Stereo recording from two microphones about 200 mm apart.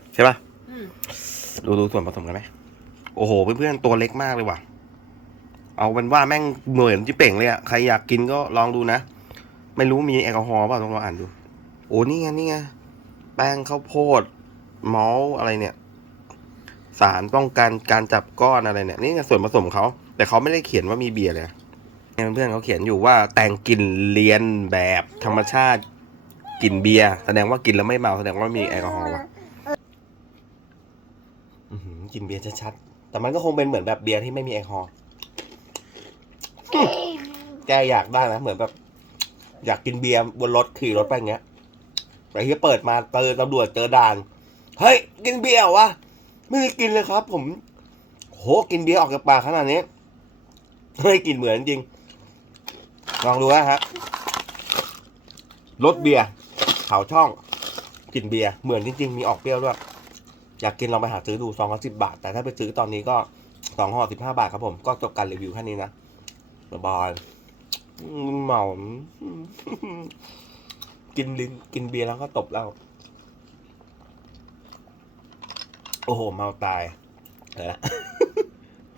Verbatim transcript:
ใช่ป่ะดูดูส่วนผสมกันไหมโอ้โหเพื่อนๆตัวเล็กมากเลยว่ะเอาเป็นว่าแม่งเหมือนที่เป่งเลยอะใครอยากกินก็ลองดูนะไม่รู้มีแอลกอฮอล์เปล่าต้องลองอ่านดูโอ้นี่ไงนี่ไงแป้งข้าวโพดมอลอะไรเนี่ยสารป้องกันการจับก้อนอะไรเนี่ยนี่ส่วนผสมเขาแต่เขาไม่ได้เขียนว่ามีเบียร์เลยเพื่อนๆเขาเขียนอยู่ว่าแต่งกลิ่นเลียนแบบธรรมชาติกลิ่นเบียร์แสดงว่ากินแล้วไม่เมาแสดงว่ามีแอลกอฮอล์ว่ะกลิ่นเบียร์ชัดๆแต่มันก็คงเป็นเหมือนแบบเบียร์ที่ไม่มีแอลกอฮอล์แกอยากได้นะเหมือนแบบอยากกินเบียร์บนรถขี่รถไปอย่างเงี้ยแต่ที่เปิดมาเจอตำรวจเจอด่านเฮ้ยกินเบียร์วะไม่ได้กินเลยครับผมโหกินเบียร์ออกจากปากขนาดนี้เฮ้ยกินเหมือนจริงลองดูนะครับรสเบียร์ขาวช่องกลิ่นเบียร์เหมือนจริงๆมีออกเปรี้ยวด้วยอยากกินลองไปหาซื้อดูซองละสิบบาทแต่ถ้าไปซื้อตอนนี้ก็สองห่อสิบห้าบาทครับผมก็จบการรีวิวแค่นี้นะบายเมากินลิ้นกินเบียร์แล้วก็ตบแล้วโอ้โหเมาตายเออ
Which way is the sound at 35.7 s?
15° left (ahead or behind).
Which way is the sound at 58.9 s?
10° left (ahead or behind).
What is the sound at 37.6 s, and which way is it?
Speech, 10° left (ahead or behind).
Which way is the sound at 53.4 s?
15° left (ahead or behind).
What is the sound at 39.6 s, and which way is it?
Speech, 15° left (ahead or behind).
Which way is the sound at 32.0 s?
10° left (ahead or behind).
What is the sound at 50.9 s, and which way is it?
Speech, 10° left (ahead or behind).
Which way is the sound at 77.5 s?
10° left (ahead or behind).